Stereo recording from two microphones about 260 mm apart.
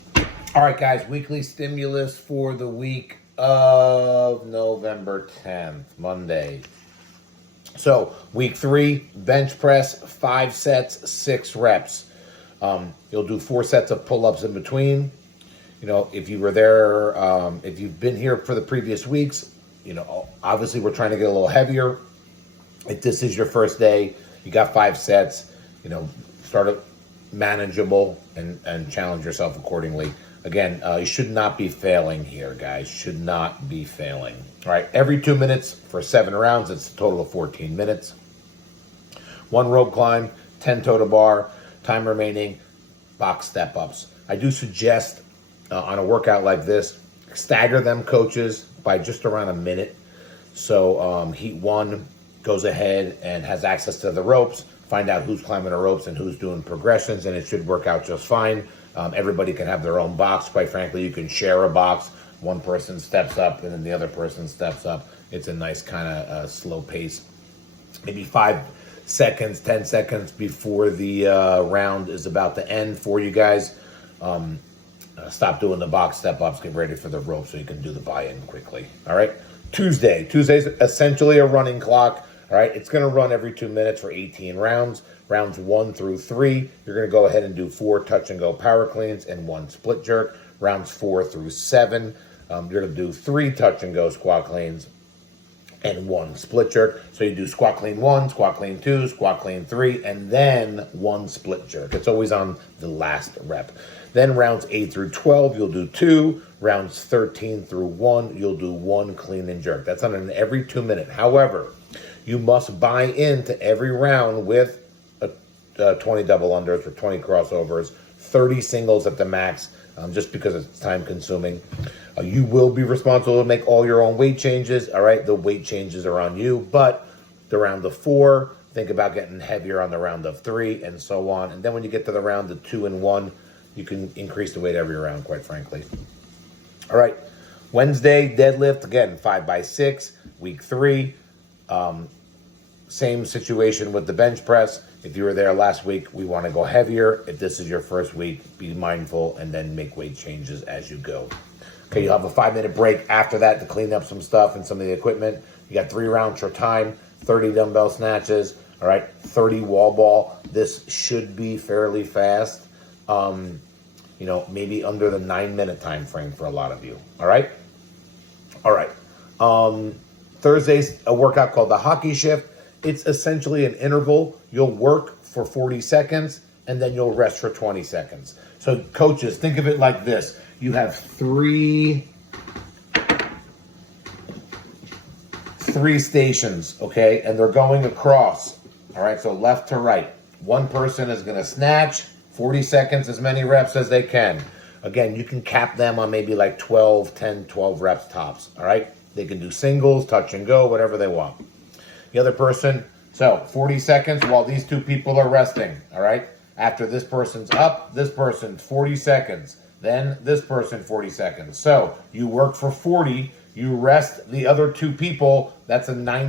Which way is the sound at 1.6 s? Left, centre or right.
Left.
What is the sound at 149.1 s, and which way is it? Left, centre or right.
Speech, centre.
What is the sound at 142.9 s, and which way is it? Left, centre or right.
Speech, centre.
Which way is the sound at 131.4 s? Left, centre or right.
Left.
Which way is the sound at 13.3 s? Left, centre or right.
Centre.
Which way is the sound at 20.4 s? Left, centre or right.
Centre.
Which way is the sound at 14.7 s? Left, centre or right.
Centre.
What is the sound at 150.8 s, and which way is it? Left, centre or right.
Speech, centre.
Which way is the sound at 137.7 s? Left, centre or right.
Centre.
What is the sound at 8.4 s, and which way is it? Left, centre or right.
Speech, centre.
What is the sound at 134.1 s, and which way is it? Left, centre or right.
Speech, centre.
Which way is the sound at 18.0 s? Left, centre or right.
Centre.